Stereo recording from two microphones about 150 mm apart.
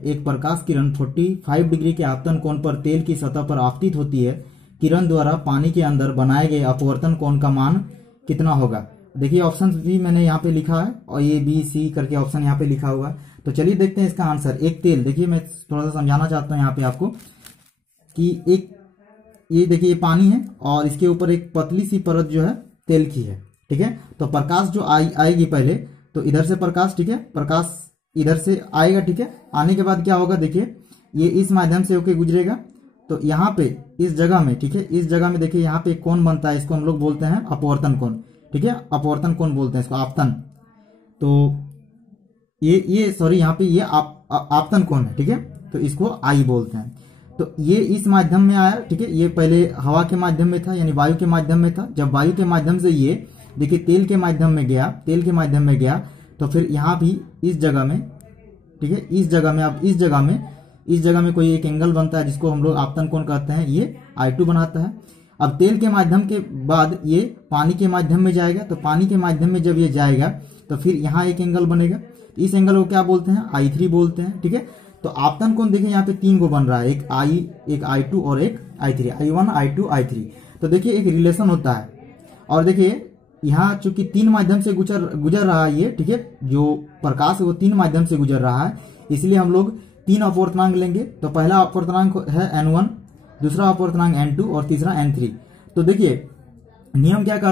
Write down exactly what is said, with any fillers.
एक प्रकाश किरण पैंतालीस डिग्री के आपतन कोण पर तेल की सतह पर आपतित होती है, किरण द्वारा पानी के अंदर बनाए गए अपवर्तन कोण का मान कितना होगा। देखिए ऑप्शन भी मैंने यहाँ पे लिखा है और ए बी सी करके ऑप्शन यहाँ पे लिखा हुआ है। तो चलिए देखते हैं इसका आंसर। एक तेल, देखिए मैं थोड़ा सा समझाना चाहता हूँ यहाँ पे आपको कि एक ये देखिए ये पानी है और इसके ऊपर एक पतली सी परत जो है तेल की है, ठीक है। तो प्रकाश जो आई आएगी पहले, तो इधर से प्रकाश, ठीक है, प्रकाश इधर से आएगा, ठीक है। आने के बाद क्या होगा, देखिए ये इस माध्यम से होके गुजरेगा, तो यहाँ पे इस जगह में, ठीक है, इस जगह में देखिए यहाँ पे कोण बनता है, इसको हम लोग बोलते हैं अपवर्तन कोण, ठीक है, अपवर्तन कोण बोलते हैं इसको, आपतन। तो ये ये सॉरी यहाँ पे ये आप, आपतन कोण है, ठीक है, तो इसको आई बोलते हैं। तो ये इस माध्यम में आया, ठीक है, ये पहले हवा के माध्यम में था, यानी वायु के माध्यम में था। जब वायु के माध्यम से ये देखिए तेल के माध्यम में गया, तेल के माध्यम में गया, तो फिर यहाँ भी इस जगह में, ठीक है, इस जगह में, अब इस जगह में इस जगह में कोई एक एंगल बनता है जिसको हम लोग आपतन कोण कहते हैं, ये आई टू बनाता है। अब तेल के माध्यम के बाद ये पानी के माध्यम में जाएगा, तो पानी के माध्यम में जब ये जाएगा तो फिर यहाँ एक एंगल बनेगा, इस एंगल को क्या बोलते हैं, आई थ्री बोलते हैं, ठीक है। तो आपतन कोण देखिए यहाँ पे तीन को बन रहा है, एक आई, एक आई टू और एक I three, I one, I to, I three. तो देखिए एक रिलेशन होता है, और देखिए यहाँ चूंकि तीन माध्यम से गुजर गुजर रहा है ये, ठीक है, जो प्रकाश है वो तीन माध्यम से गुजर रहा है, इसलिए हम लोग तीन अपवर्तनांक लेंगे। तो पहला अपवर्तनांक है एन वन, दूसरा अपवर्तनांक एन टू और तीसरा एन थ्री। तो देखिए नियम क्या कर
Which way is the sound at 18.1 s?
35° right (ahead or behind).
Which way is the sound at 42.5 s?
45° right (ahead or behind).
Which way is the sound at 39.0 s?
30° right (ahead or behind).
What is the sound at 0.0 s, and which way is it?
A man's voice, 35° right (ahead or behind).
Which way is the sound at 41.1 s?
45° right (ahead or behind).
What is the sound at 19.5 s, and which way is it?
Speech, 35° right (ahead or behind).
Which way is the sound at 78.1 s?
25° right (ahead or behind).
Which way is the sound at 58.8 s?
30° right (ahead or behind).